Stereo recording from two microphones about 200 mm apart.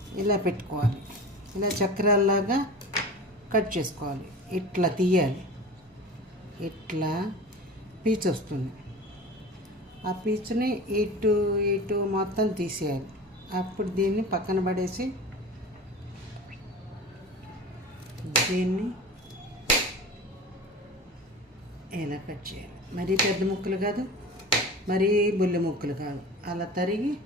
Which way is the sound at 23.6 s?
45° right (ahead or behind).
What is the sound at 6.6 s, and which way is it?
Speech, 45° right (ahead or behind).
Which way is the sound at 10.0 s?
50° right (ahead or behind).